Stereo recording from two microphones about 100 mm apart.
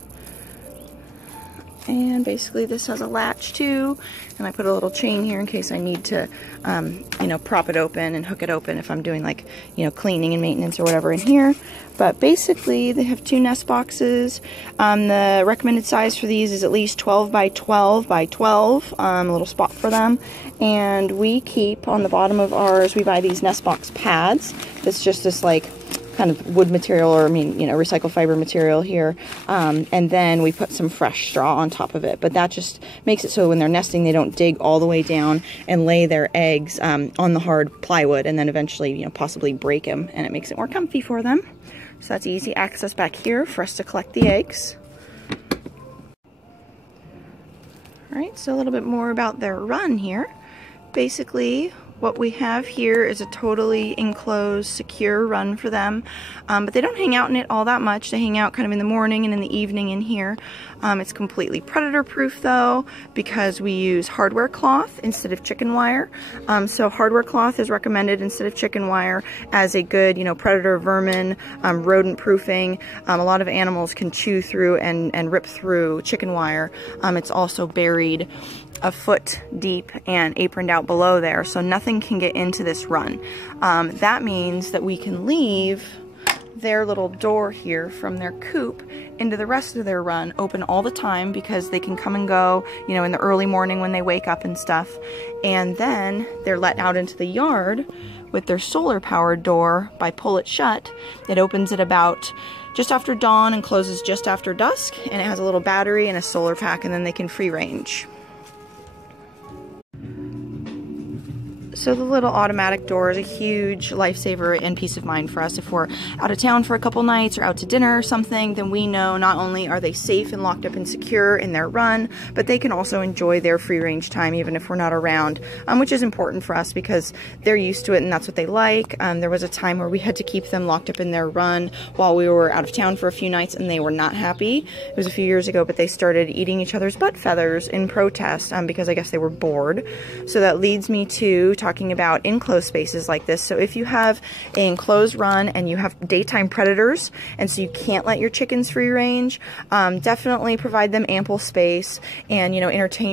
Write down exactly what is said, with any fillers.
And basically this has a latch too, and I put a little chain here in case I need to, um, you know, prop it open and hook it open if I'm doing like, you know, cleaning and maintenance or whatever in here. But basically they have two nest boxes. Um, the recommended size for these is at least twelve by twelve by twelve, um, a little spot for them. And we keep on the bottom of ours, we buy these nest box pads. It's just this like kind of wood material, or I mean, you know, recycled fiber material here, um, and then we put some fresh straw on top of it. But that just makes it so when they're nesting, they don't dig all the way down and lay their eggs um, on the hard plywood, and then eventually, you know, possibly break them, and it makes it more comfy for them. So that's easy access back here for us to collect the eggs. All right, so a little bit more about their run here. Basically, what we have here is a totally enclosed, secure run for them, um, but they don't hang out in it all that much. They hang out kind of in the morning and in the evening in here. Um, it's completely predator-proof though, because we use hardware cloth instead of chicken wire. Um, so hardware cloth is recommended instead of chicken wire as a good, you know, predator, vermin, um, rodent proofing. Um, a lot of animals can chew through and, and rip through chicken wire. Um, it's also buried a foot deep and aproned out below there, so nothing can get into this run. Um, that means that we can leave their little door here from their coop into the rest of their run open all the time, because they can come and go, you know, in the early morning when they wake up and stuff. And then they're let out into the yard with their solar powered door by pull it shut. It opens at about just after dawn and closes just after dusk, and it has a little battery and a solar pack, and then they can free range. So the little automatic door is a huge lifesaver and peace of mind for us. If we're out of town for a couple nights or out to dinner or something, then we know not only are they safe and locked up and secure in their run, but they can also enjoy their free range time even if we're not around, um, which is important for us because they're used to it and that's what they like. Um, there was a time where we had to keep them locked up in their run while we were out of town for a few nights, and they were not happy. It was a few years ago, but they started eating each other's butt feathers in protest um, because I guess they were bored. So that leads me to talking talking about enclosed spaces like this. So if you have an enclosed run and you have daytime predators, and so you can't let your chickens free range, um, definitely provide them ample space and, you know, entertain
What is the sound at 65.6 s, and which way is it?
Speech, 30° left (ahead or behind).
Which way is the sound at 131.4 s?
65° left (ahead or behind).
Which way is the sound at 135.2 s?
35° left (ahead or behind).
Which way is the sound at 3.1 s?
30° left (ahead or behind).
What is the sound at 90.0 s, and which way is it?
Speech, 45° left (ahead or behind).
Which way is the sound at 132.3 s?
55° left (ahead or behind).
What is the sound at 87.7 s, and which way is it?
Speech, 30° left (ahead or behind).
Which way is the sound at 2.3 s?
50° left (ahead or behind).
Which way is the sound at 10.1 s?
15° left (ahead or behind).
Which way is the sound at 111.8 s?
15° left (ahead or behind).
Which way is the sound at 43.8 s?
30° left (ahead or behind).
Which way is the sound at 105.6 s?
35° left (ahead or behind).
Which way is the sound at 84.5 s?
45° left (ahead or behind).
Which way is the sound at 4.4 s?
20° left (ahead or behind).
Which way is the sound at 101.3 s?
65° left (ahead or behind).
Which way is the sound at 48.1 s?
Centre (ahead or behind).